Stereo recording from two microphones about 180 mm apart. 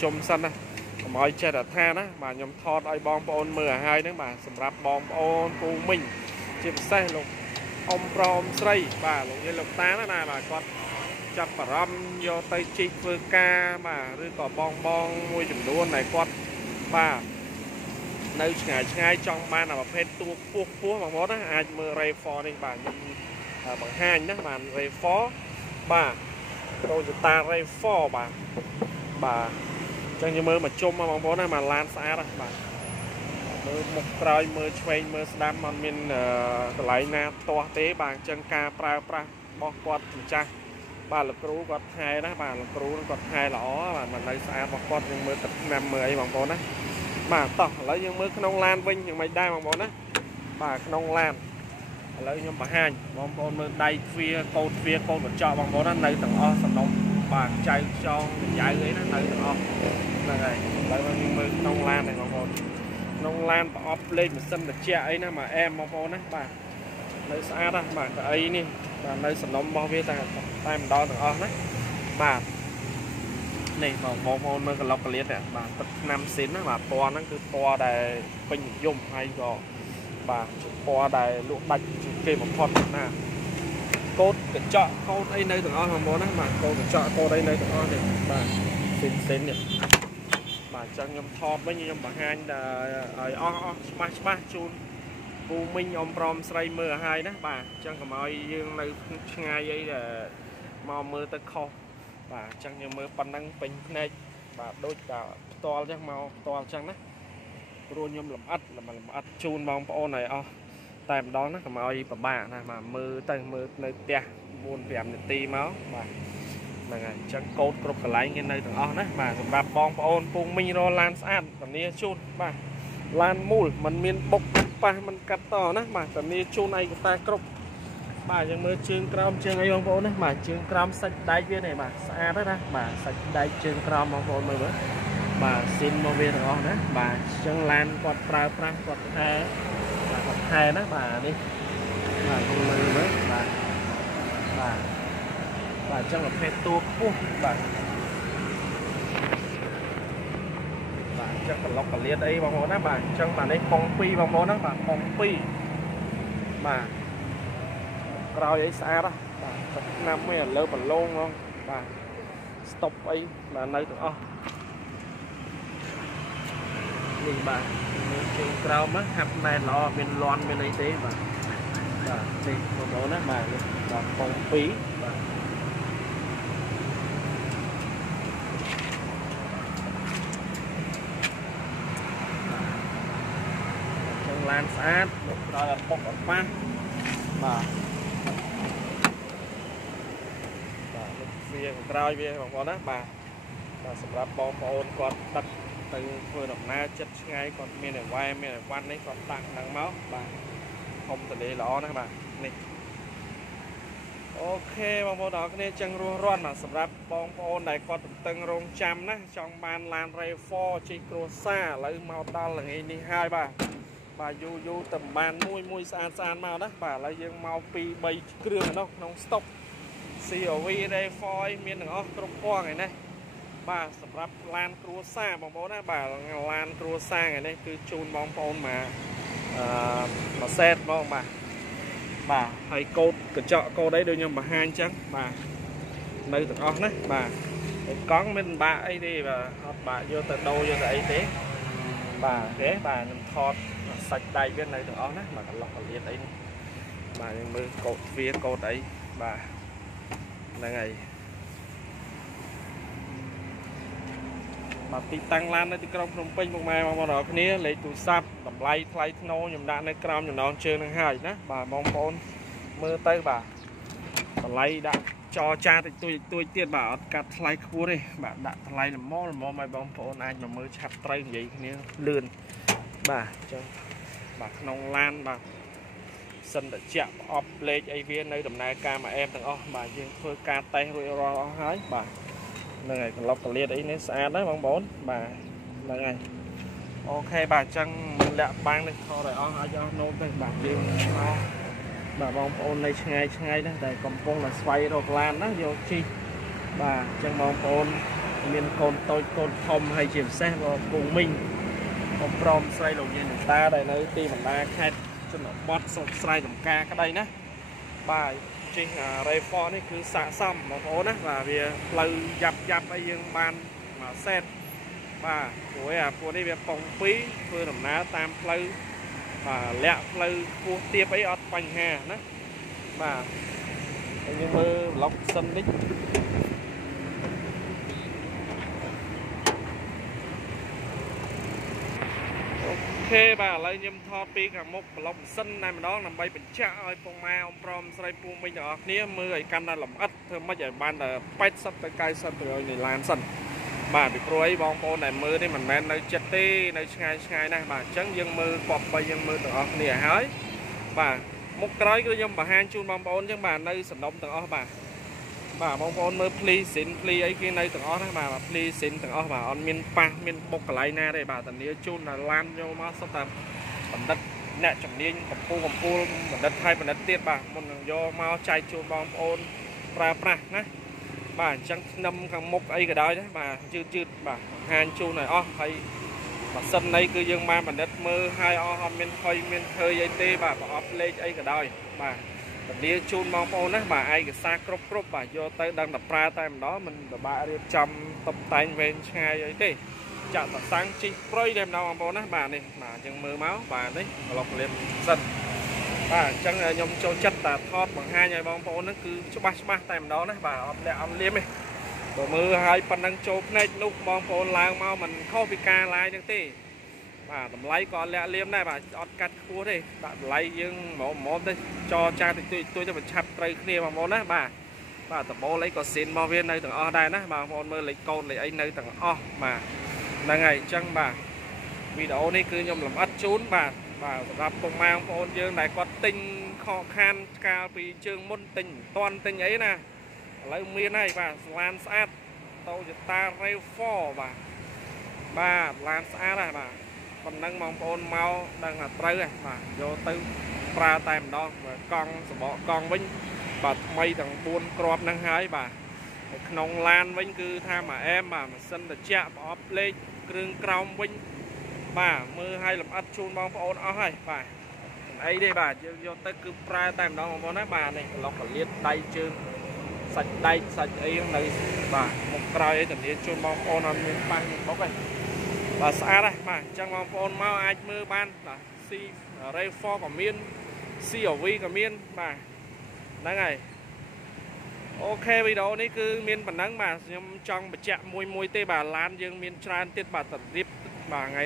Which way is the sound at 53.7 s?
Centre (ahead or behind).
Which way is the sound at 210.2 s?
5° right (ahead or behind).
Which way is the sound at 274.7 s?
Centre (ahead or behind).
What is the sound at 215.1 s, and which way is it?
Speech, 30° left (ahead or behind).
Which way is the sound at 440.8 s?
5° right (ahead or behind).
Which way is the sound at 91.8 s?
5° right (ahead or behind).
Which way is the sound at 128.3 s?
35° right (ahead or behind).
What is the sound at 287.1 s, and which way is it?
Speech, centre (ahead or behind).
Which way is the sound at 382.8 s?
Centre (ahead or behind).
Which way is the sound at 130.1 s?
20° left (ahead or behind).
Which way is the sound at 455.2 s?
20° left (ahead or behind).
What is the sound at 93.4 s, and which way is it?
Speech, centre (ahead or behind).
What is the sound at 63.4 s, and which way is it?
Speech, 5° left (ahead or behind).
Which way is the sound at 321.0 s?
5° left (ahead or behind).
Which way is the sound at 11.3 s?
10° left (ahead or behind).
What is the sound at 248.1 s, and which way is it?
Speech, 5° left (ahead or behind).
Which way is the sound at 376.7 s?
5° left (ahead or behind).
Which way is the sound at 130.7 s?
10° left (ahead or behind).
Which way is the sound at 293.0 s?
10° left (ahead or behind).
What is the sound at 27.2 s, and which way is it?
Speech, 10° right (ahead or behind).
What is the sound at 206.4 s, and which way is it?
Speech, 10° left (ahead or behind).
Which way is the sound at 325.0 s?
40° right (ahead or behind).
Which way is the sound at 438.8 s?
Centre (ahead or behind).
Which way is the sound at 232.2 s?
5° left (ahead or behind).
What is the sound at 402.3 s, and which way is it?
Speech, centre (ahead or behind).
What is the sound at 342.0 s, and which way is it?
Speech, 10° left (ahead or behind).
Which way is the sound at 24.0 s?
5° left (ahead or behind).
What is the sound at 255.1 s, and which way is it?
Speech, centre (ahead or behind).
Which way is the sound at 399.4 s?
5° left (ahead or behind).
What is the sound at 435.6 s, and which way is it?
Speech, 5° right (ahead or behind).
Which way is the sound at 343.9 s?
Centre (ahead or behind).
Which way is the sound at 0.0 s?
5° left (ahead or behind).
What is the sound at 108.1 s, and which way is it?
Speech, 5° left (ahead or behind).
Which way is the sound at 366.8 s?
5° left (ahead or behind).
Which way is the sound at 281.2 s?
20° right (ahead or behind).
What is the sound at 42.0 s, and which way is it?
Speech, 5° left (ahead or behind).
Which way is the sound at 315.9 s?
10° left (ahead or behind).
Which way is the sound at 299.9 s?
5° left (ahead or behind).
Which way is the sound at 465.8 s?
10° left (ahead or behind).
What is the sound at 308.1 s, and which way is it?
Speech, 15° left (ahead or behind).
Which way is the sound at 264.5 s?
5° left (ahead or behind).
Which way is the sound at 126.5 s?
20° right (ahead or behind).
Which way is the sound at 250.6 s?
5° left (ahead or behind).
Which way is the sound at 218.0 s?
35° left (ahead or behind).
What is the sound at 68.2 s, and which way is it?
Speech, 5° left (ahead or behind).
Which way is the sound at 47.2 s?
10° left (ahead or behind).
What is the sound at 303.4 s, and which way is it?
Speech, 20° right (ahead or behind).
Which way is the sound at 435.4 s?
5° right (ahead or behind).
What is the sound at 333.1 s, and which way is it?
Speech, 5° left (ahead or behind).